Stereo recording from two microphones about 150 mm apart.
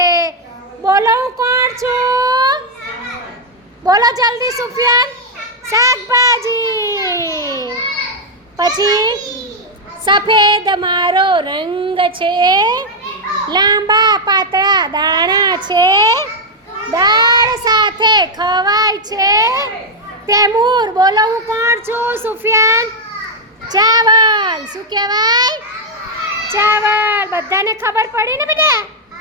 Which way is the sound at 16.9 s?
25° right (ahead or behind).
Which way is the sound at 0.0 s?
20° right (ahead or behind).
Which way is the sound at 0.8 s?
20° right (ahead or behind).